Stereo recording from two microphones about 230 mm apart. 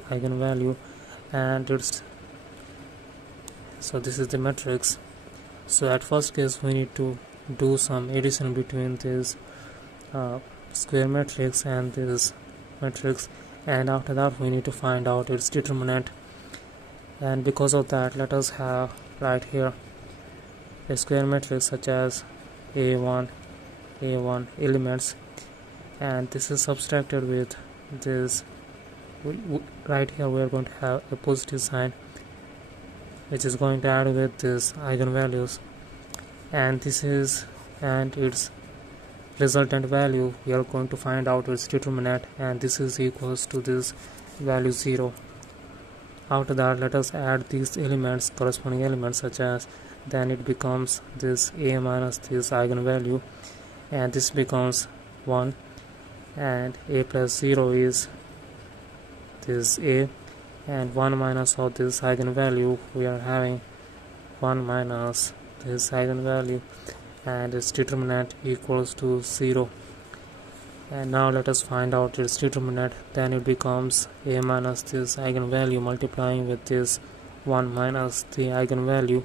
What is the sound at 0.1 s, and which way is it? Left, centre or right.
Speech, centre.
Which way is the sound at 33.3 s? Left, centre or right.
Right.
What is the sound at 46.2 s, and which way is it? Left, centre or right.
Speech, centre.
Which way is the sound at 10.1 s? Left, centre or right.
Centre.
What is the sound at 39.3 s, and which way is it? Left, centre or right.
A man's voice, centre.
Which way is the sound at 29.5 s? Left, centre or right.
Centre.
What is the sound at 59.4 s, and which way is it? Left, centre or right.
Speech, centre.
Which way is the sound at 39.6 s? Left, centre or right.
Centre.